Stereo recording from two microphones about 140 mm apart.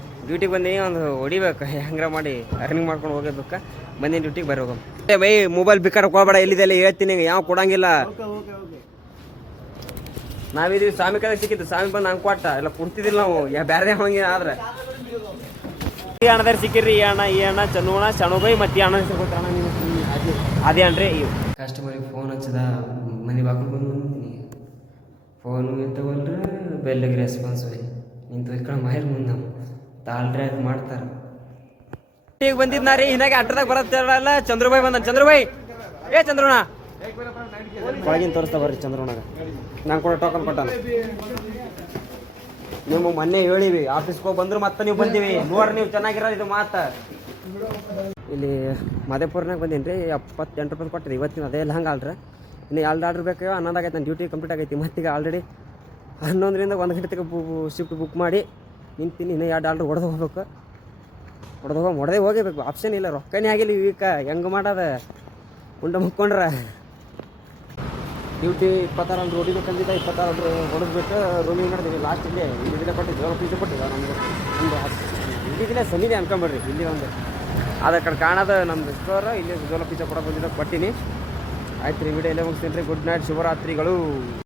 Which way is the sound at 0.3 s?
10° left (ahead or behind).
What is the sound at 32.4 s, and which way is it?
Speech, 10° left (ahead or behind).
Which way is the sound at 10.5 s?
20° left (ahead or behind).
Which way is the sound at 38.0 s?
25° left (ahead or behind).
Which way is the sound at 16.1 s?
15° left (ahead or behind).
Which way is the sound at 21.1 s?
5° left (ahead or behind).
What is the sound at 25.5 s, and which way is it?
Speech, 5° left (ahead or behind).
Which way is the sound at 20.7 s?
15° left (ahead or behind).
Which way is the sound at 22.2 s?
5° left (ahead or behind).